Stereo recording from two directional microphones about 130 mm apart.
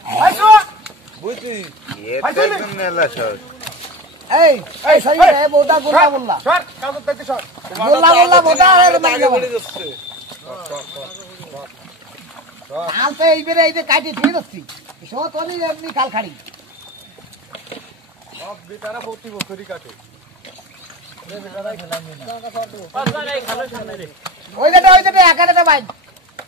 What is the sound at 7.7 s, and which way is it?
Speech, 30° right (ahead or behind).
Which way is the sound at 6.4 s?
5° right (ahead or behind).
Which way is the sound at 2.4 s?
65° left (ahead or behind).